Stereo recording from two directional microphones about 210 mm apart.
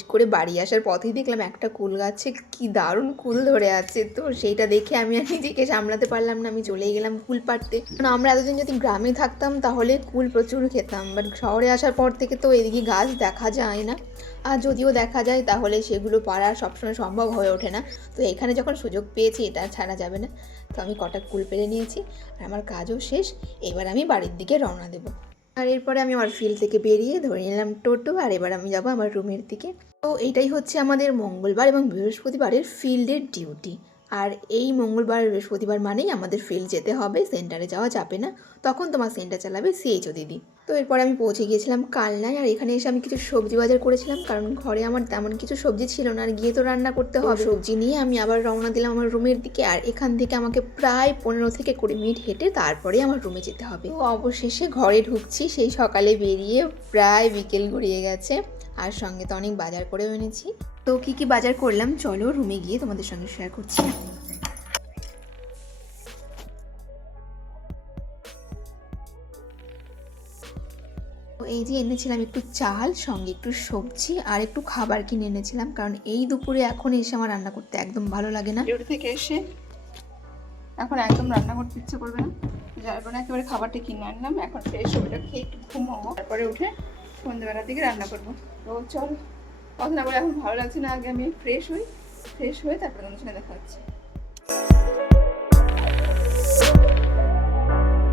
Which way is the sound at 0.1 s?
15° left (ahead or behind).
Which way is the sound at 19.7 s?
20° left (ahead or behind).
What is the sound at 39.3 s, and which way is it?
A woman's voice, 15° left (ahead or behind).